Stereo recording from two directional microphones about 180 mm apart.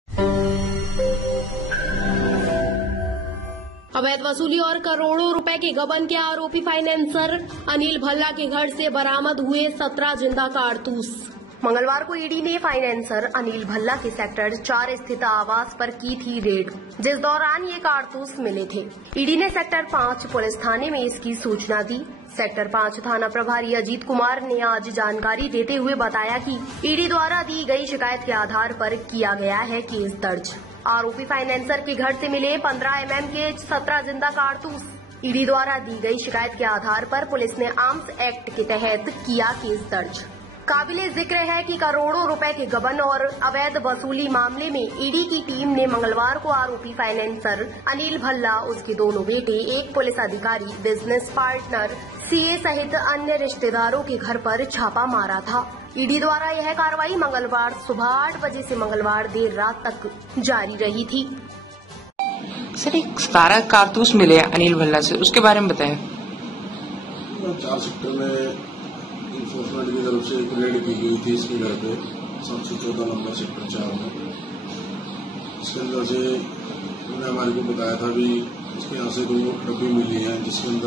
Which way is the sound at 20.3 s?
15° right (ahead or behind).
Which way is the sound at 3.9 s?
25° right (ahead or behind).